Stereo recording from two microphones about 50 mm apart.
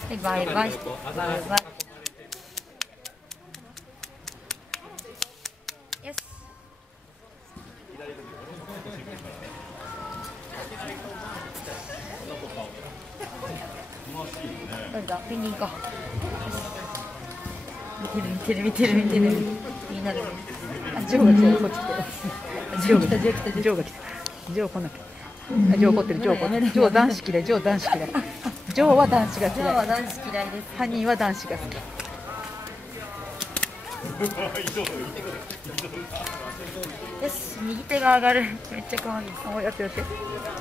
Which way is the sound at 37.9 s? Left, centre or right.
Right.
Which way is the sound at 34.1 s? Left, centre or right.
Left.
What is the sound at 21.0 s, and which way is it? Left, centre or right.
Speech, centre.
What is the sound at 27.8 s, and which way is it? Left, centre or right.
Speech, centre.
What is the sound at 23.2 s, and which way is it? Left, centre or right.
Speech, left.